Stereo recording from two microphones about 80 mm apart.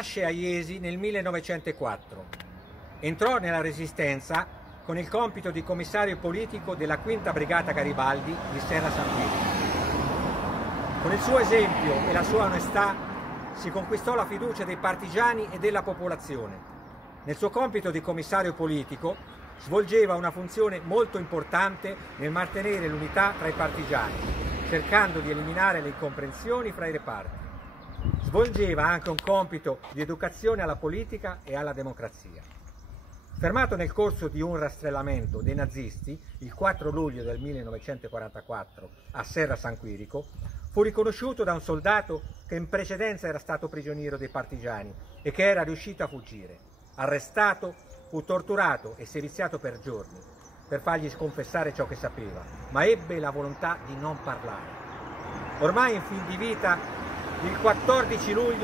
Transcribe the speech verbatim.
nasce a Jesi nel millenovecentoquattro. Entrò nella Resistenza con il compito di commissario politico della quinta Brigata Garibaldi di Serra San Pietro. Con il suo esempio e la sua onestà si conquistò la fiducia dei partigiani e della popolazione. Nel suo compito di commissario politico svolgeva una funzione molto importante nel mantenere l'unità tra i partigiani, cercando di eliminare le incomprensioni fra i reparti. Svolgeva anche un compito di educazione alla politica e alla democrazia. Fermato nel corso di un rastrellamento dei nazisti il quattro luglio del millenovecentoquarantaquattro a Serra San Quirico, fu riconosciuto da un soldato che in precedenza era stato prigioniero dei partigiani e che era riuscito a fuggire. Arrestato, fu torturato e seviziato per giorni per fargli sconfessare ciò che sapeva, ma ebbe la volontà di non parlare. Ormai in fin di vita, il quattordici luglio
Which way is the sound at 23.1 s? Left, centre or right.
Centre.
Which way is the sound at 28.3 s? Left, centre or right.
Centre.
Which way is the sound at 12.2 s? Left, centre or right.
Centre.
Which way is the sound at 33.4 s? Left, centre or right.
Centre.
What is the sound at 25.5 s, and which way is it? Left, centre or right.
Speech, left.